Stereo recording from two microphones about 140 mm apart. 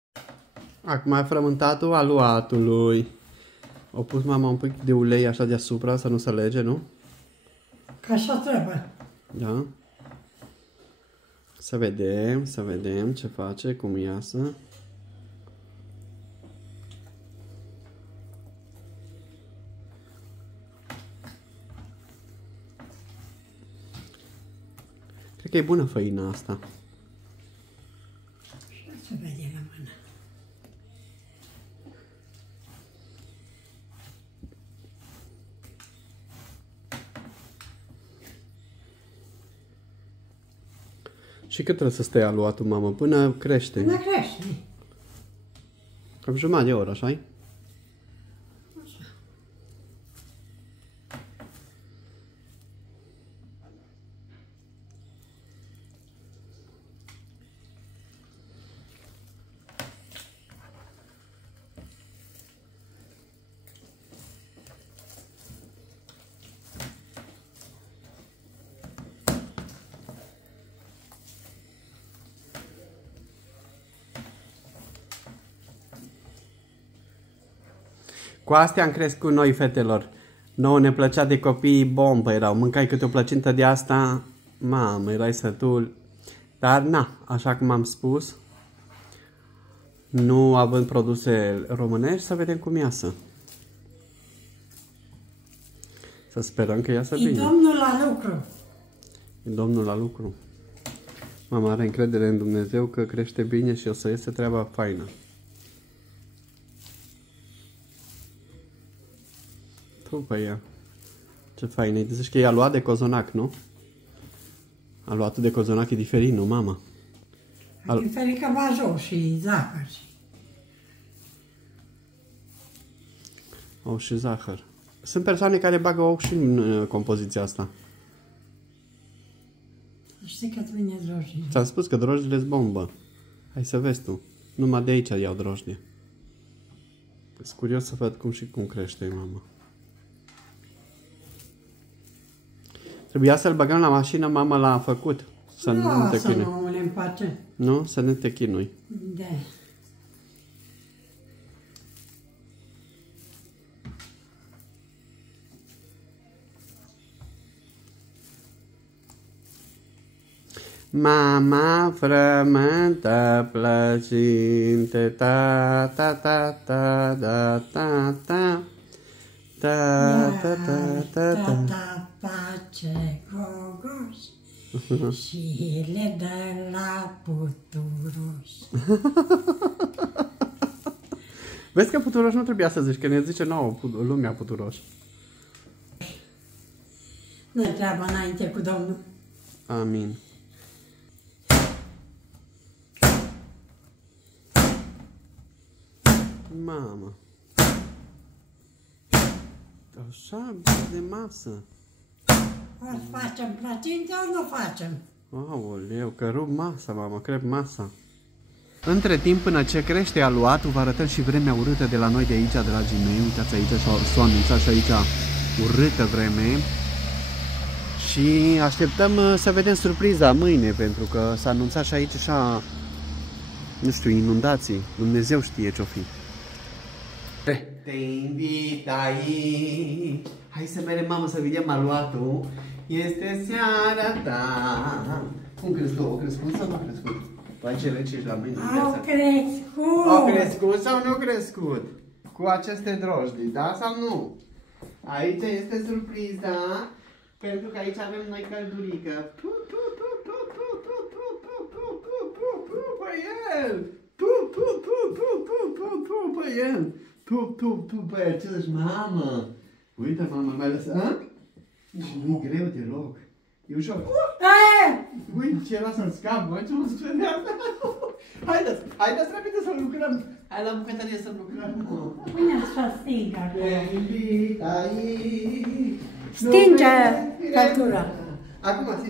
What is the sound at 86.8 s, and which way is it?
Speech, 20° right (ahead or behind).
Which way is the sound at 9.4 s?
40° right (ahead or behind).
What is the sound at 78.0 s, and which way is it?
Speech, 10° right (ahead or behind).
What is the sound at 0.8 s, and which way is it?
A man's voice, 30° right (ahead or behind).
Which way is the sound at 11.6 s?
35° right (ahead or behind).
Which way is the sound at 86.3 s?
15° right (ahead or behind).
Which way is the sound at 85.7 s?
40° right (ahead or behind).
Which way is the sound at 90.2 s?
25° right (ahead or behind).